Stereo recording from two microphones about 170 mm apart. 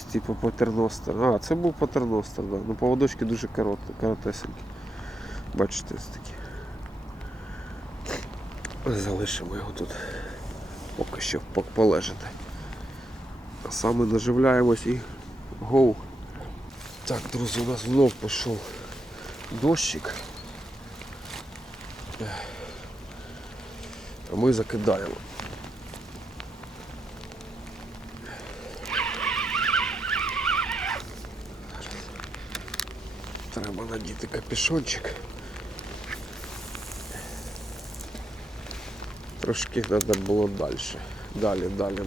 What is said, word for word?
Типу патерностер. А, це був патерностер, да. Ну поводочки дуже короткі, коротесенькі. Бачите, ось такі. Залишимо його тут. Поки що полежати. А саме наживляємось і гоу. Так, друзі, у нас знов пішов дощик. А ми закидаємо. Треба надіти капюшончик. Трошки треба було далі. Далі, далі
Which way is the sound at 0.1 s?
5° left (ahead or behind).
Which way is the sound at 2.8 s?
Centre (ahead or behind).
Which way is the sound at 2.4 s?
15° left (ahead or behind).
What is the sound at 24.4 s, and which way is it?
Speech, 5° left (ahead or behind).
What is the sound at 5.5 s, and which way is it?
Speech, centre (ahead or behind).